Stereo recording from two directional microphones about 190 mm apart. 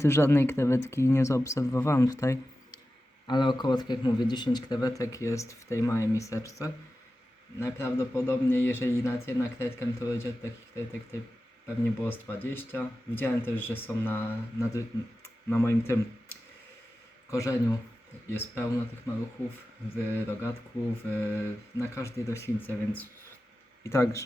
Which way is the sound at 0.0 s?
15° left (ahead or behind).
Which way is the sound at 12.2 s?
10° left (ahead or behind).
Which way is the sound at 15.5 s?
15° left (ahead or behind).